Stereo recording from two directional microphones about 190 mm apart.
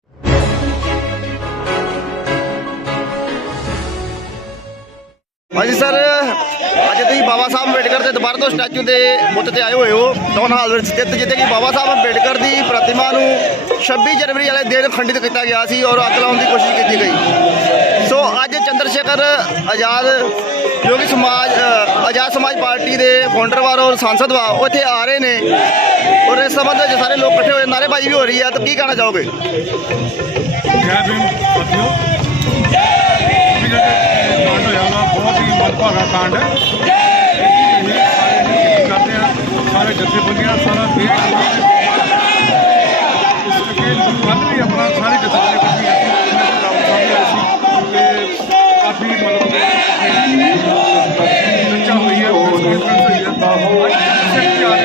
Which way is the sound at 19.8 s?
20° left (ahead or behind).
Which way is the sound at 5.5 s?
15° left (ahead or behind).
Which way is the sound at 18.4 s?
20° left (ahead or behind).